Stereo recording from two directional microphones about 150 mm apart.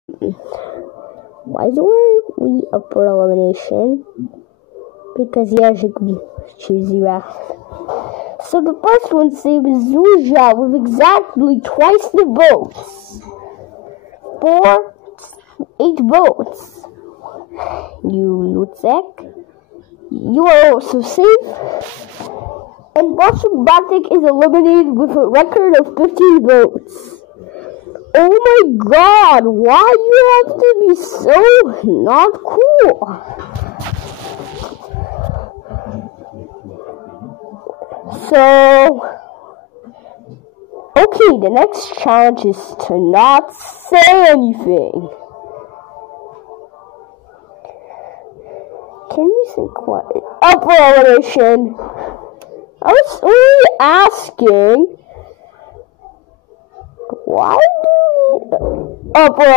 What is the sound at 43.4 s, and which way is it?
Speech, 15° left (ahead or behind).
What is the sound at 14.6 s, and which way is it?
Speech, 30° left (ahead or behind).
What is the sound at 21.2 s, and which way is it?
Speech, 20° left (ahead or behind).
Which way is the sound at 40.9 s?
10° left (ahead or behind).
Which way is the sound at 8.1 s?
10° left (ahead or behind).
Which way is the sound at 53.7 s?
5° right (ahead or behind).